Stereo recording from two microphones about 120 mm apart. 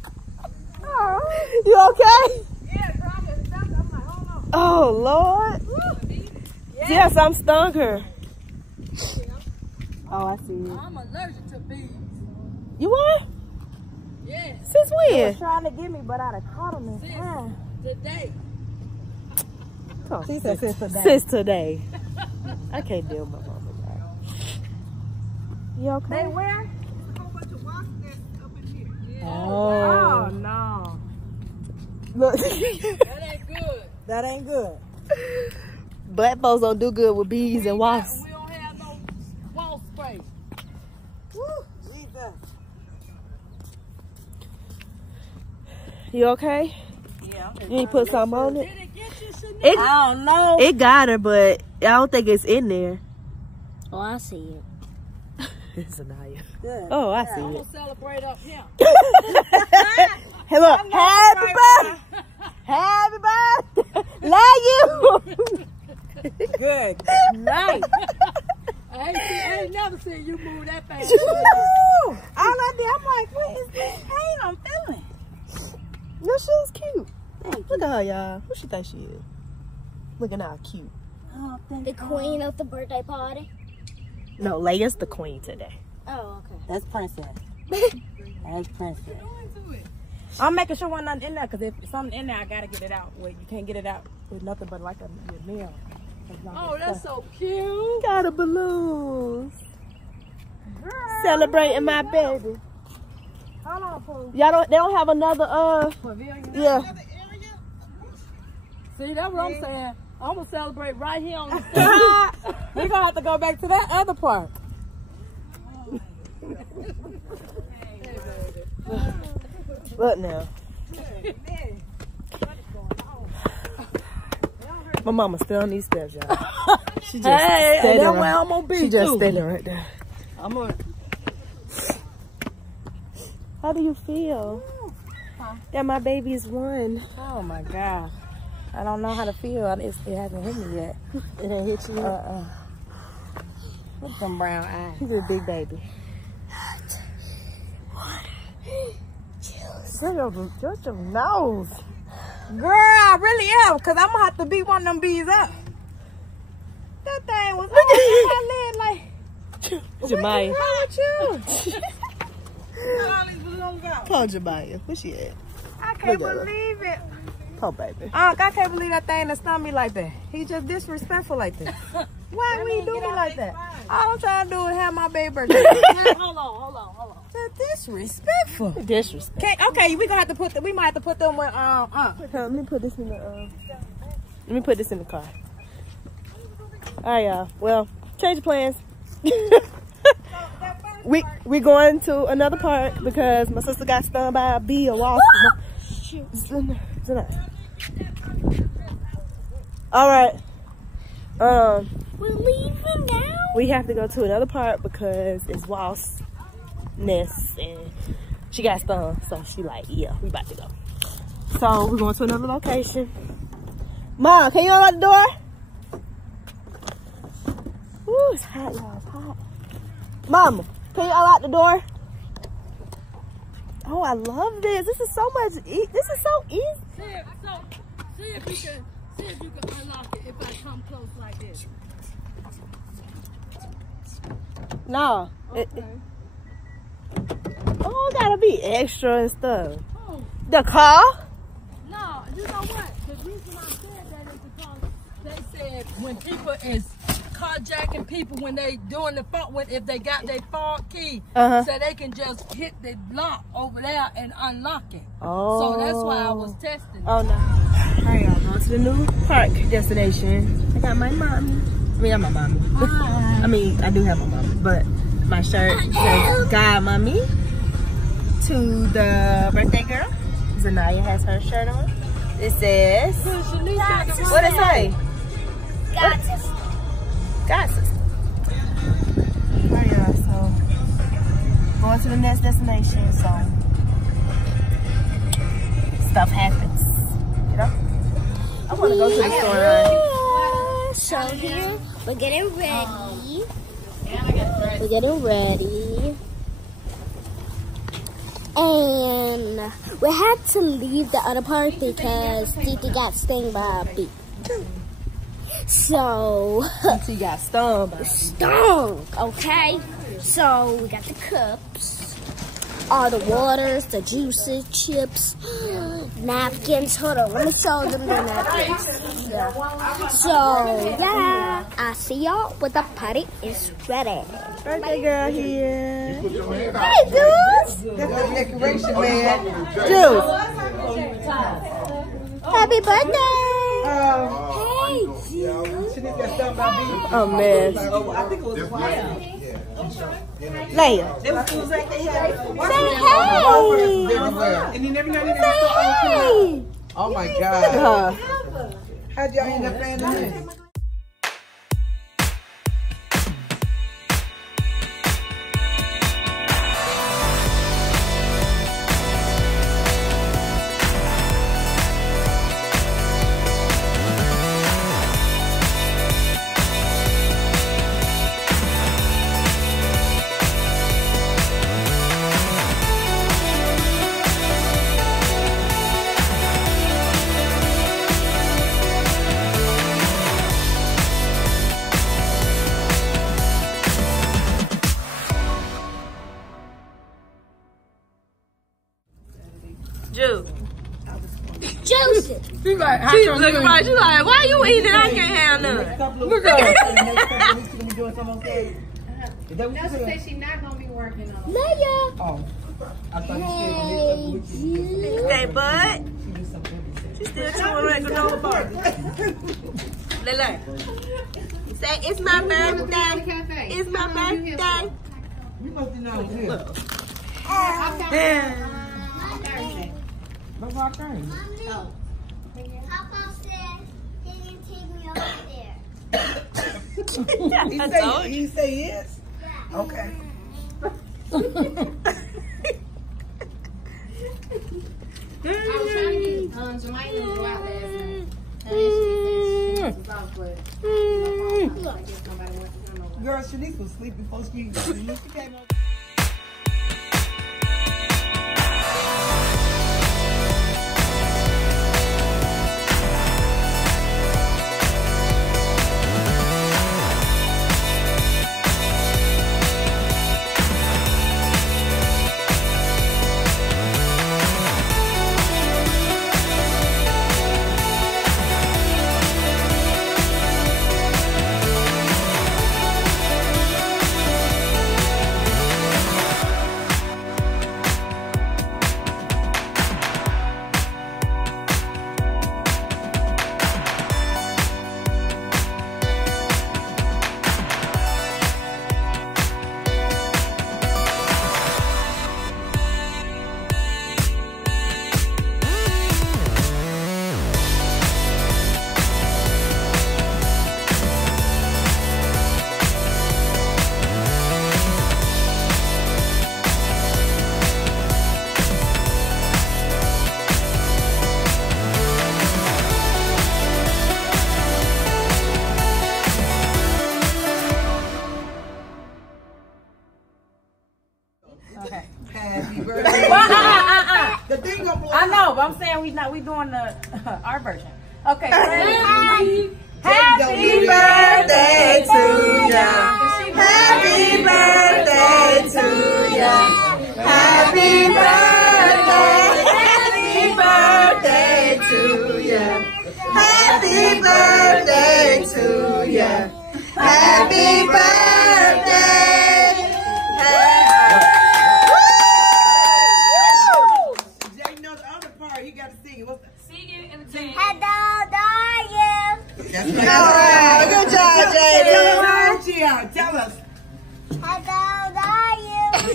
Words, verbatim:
Oh. You okay? Yeah, girl, I get stuck. I'm like, hold on. Oh, Lord. Yes, yes I'm stung her. Oh, I see it. I'm allergic to bees. You what? Yes. Since when? They was trying to get me, but I'd have caught them in since time. Today. Oh, she said since today. Since today. I can't deal with my mama. You okay? They where? There's a whole bunch of wasps that's up in here. Yeah. Oh. Oh, no. Look. That ain't good. That ain't good. Black folks don't do good with bees and wasps. We don't have no wasp spray. Woo, Jesus. You okay? Yeah. You ain't put something on it? Did it get you, Chanel? It, I don't know. It got her, but I don't think it's in there. Oh, I see it. It's Anaya. Good. Oh, I yeah. see I'm it. I'm going to celebrate up here. Hey, look. Happy birthday. Happy birthday. Love you. Good. Right. I ain't, I ain't never seen you move that fast. All I did, I'm like, what is this pain I'm feeling? No, she was cute. Thank Look you. at her, y'all. Who she think she is? Looking out cute. Oh, the queen of the birthday party. No, Leia's the queen today. Oh, okay. That's princess. That's princess. I'm making sure one nothing in there, because if something in there, I gotta get it out. Well, you can't get it out with nothing but like a meal. Oh, that's so cute. Got a balloons. Girl, celebrating my baby. Hold on, Pooh. Y'all don't, they don't have another, uh, pavilion? Yeah. Another area? See, that's what I'm saying. I'm going to celebrate right here on the stage. We're going to have to go back to that other part. Look now. My mama still on these steps, y'all. She just hey, standing right, where I'm gonna be She too. just standing right there. I'm gonna... How do you feel? Huh? That my baby's won. Oh my God. I don't know how to feel. It's, it hasn't hit me yet. It didn't hit you yet? Uh-uh. Look at them brown eyes. He's a big baby. Shut your, shut your nose. Girl, I really am, because I'm going to have to beat one of them bees up. That thing was on my leg like... Jemiah. What's wrong with you? Call Jemiah. Where she at? I can't believe it. Oh, baby. Unc, I can't believe that thing that stung me like that. He just disrespectful like that. Why would he do me like that? All I'm trying to do is have my baby birthday. Hold on, hold on, hold on. That's disrespectful. Disrespectful. Okay, okay, we gonna have to put the, we might have to put them with um uh. Let me put this in the uh, let me put this in the car. Alright, y'all. Well, change of plans. we we going to another park because my sister got stung by a bee or wasp. Alright. Um We're leaving now. We have to go to another park because it's wasp nest and she got stung, so she like, yeah, we about to go. So we're going to another location. Mom, can you unlock the door? Ooh, it's hot, y'all. It's hot. Mama, can you unlock the door? Oh, I love this. This is so much. E this is so easy. See if, so, see if you can, see if you can unlock it if I come close like this. No. Okay. It, it, oh, gotta be extra and stuff. Oh. The car? No, you know what? The reason I said that is because they said when people is carjacking people when they doing the phone, when if they got their phone key, uh-huh. so they can just hit the lock over there and unlock it. Oh. So that's why I was testing. Oh no. Alright, y'all, going to the new park destination. I got my mommy. I mean, I'm my mommy. I mean, I do have my mommy, but my shirt says God Mommy. To the birthday girl, Zanaya has her shirt on. It says, what it say? God sister. God sister. Alright, y'all, so going to the next destination, so stuff happens, you know? I want to go to the store. Yeah. So here, we're getting ready. We're getting ready. And we had to leave the other part because Titi got stung by a bee. So Titi got stung by a bee. Stung, okay? So we got the cups, all the waters, the juices, chips, napkins. Hold on, let me show them the napkins. Yeah. So yeah, I see y'all when the party is ready. Birthday girl here. Hey, Jules. That's the decoration, man. Jules. Happy birthday. Um, hey, Jules. Oh, man. I think it was wild. Leia. They was cool like they had. Say hey. And then every night they say hey. Oh, my God. How'd y'all end up playing this? Juice. Juicy. She's like, she's looking right. She's like, why you eating? I can't have none. Look at her. No, she said she's not going to be working on it. Leia. Oh. I thought you said hey, bud. She's still chewing like a no bar. Leia. Say, it's my birthday. It's my birthday. We must know here. Thursday. What's our turn? Oh. Papa said he didn't take me over there. he, say, he say yes? Yeah. Okay. I was trying to get um, Jemima to go out last night. And she said she was off, but you know, I guess nobody wants to come over. Girl, Shanice was sleeping before she came over. Okay. Happy birthday. Well, uh, uh, uh. The thing gonna blow I know, but I'm saying we not we doing the uh, our version. Okay. Happy, happy birthday to ya. Happy birthday to ya. Happy birthday. Happy birthday to ya. Happy birthday to ya. Happy birthday. That's right. Oh, good job, Jay. Tell us. Tell us.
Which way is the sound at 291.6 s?
50° left (ahead or behind).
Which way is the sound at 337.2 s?
10° left (ahead or behind).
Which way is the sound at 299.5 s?
25° right (ahead or behind).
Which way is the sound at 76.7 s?
5° right (ahead or behind).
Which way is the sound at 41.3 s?
30° left (ahead or behind).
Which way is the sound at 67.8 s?
25° right (ahead or behind).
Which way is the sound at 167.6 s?
25° left (ahead or behind).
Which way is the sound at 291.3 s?
75° left (ahead or behind).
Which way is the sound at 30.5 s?
90° right.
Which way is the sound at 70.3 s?
10° right (ahead or behind).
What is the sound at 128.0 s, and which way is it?
Speech, 30° right (ahead or behind).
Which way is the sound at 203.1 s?
75° left (ahead or behind).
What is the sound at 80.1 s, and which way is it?
Speech, 35° left (ahead or behind).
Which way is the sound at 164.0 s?
90° left.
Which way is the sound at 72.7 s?
40° right (ahead or behind).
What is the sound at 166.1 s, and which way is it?
Speech, 40° left (ahead or behind).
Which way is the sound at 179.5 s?
90° left.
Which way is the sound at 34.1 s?
25° right (ahead or behind).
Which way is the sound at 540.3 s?
55° left (ahead or behind).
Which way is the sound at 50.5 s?
10° right (ahead or behind).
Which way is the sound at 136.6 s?
35° right (ahead or behind).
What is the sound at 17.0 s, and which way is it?
Speech, 25° right (ahead or behind).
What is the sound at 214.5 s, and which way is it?
A woman's voice, 35° right (ahead or behind).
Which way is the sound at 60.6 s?
10° right (ahead or behind).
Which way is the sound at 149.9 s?
25° left (ahead or behind).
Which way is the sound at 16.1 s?
5° right (ahead or behind).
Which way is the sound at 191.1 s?
Centre (ahead or behind).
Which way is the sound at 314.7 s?
45° right (ahead or behind).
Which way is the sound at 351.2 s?
Centre (ahead or behind).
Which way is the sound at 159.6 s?
10° right (ahead or behind).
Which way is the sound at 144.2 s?
80° left.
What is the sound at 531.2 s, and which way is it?
Child singing, 25° left (ahead or behind).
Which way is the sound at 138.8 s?
5° left (ahead or behind).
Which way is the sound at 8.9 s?
40° right (ahead or behind).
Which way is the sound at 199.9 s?
20° right (ahead or behind).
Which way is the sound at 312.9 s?
25° right (ahead or behind).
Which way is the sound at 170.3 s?
90° left.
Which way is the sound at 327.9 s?
Centre (ahead or behind).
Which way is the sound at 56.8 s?
15° right (ahead or behind).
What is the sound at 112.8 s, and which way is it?
Speech, 40° right (ahead or behind).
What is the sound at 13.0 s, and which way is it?
Speech, 55° right (ahead or behind).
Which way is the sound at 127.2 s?
15° right (ahead or behind).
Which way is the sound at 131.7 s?
20° right (ahead or behind).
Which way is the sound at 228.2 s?
90° left.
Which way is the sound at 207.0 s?
15° right (ahead or behind).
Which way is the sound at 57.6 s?
90° left.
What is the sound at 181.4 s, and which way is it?
Speech, 90° left.